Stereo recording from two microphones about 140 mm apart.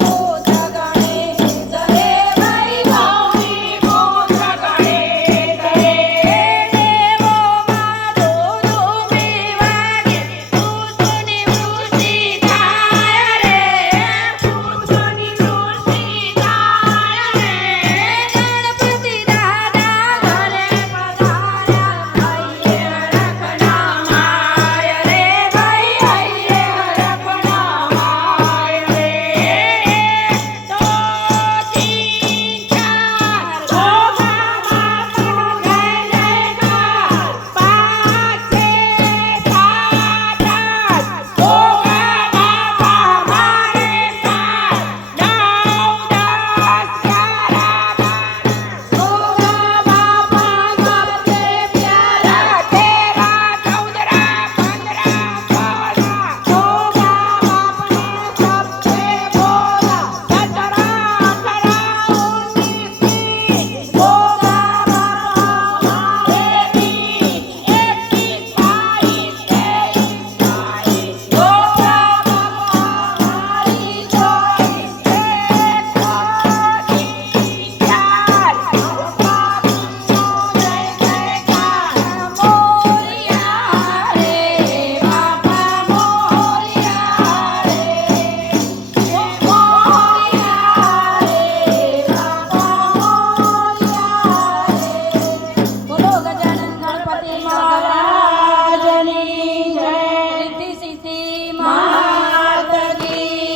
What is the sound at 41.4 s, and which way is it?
Music, 10° right (ahead or behind).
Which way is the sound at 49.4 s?
35° right (ahead or behind).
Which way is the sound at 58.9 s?
Centre (ahead or behind).